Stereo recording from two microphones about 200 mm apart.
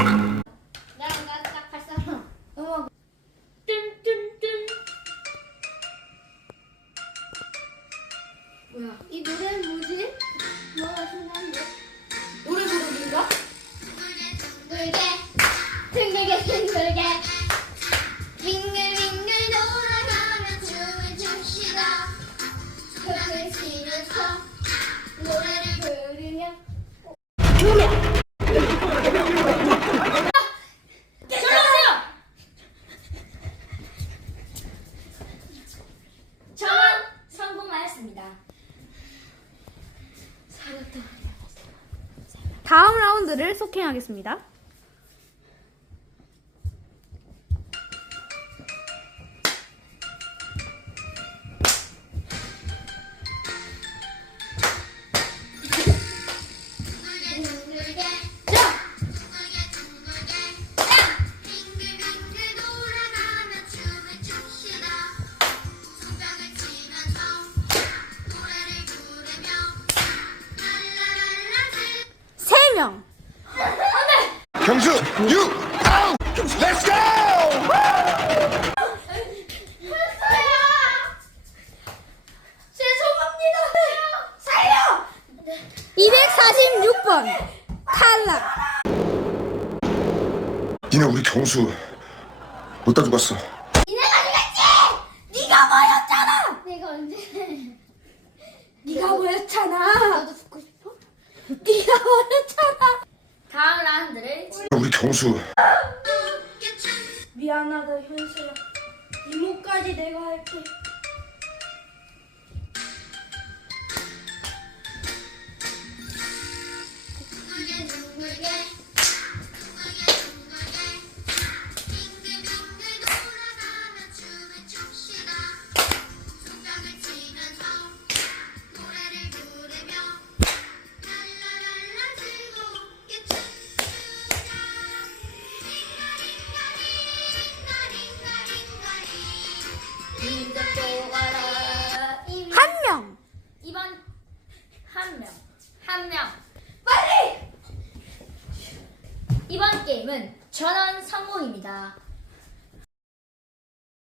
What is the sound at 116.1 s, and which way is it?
Music, 50° left (ahead or behind).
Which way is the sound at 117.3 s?
50° left (ahead or behind).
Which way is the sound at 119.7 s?
50° left (ahead or behind).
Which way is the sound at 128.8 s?
45° left (ahead or behind).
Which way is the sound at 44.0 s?
10° right (ahead or behind).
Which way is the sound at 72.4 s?
15° right (ahead or behind).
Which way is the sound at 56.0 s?
50° left (ahead or behind).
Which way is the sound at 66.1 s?
50° left (ahead or behind).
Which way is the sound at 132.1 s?
40° left (ahead or behind).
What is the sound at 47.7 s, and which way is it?
Music, 50° left (ahead or behind).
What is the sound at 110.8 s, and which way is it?
Music, 50° left (ahead or behind).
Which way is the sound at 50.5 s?
55° left (ahead or behind).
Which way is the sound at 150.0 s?
20° right (ahead or behind).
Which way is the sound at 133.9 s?
40° left (ahead or behind).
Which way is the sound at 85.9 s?
15° right (ahead or behind).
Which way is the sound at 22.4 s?
50° left (ahead or behind).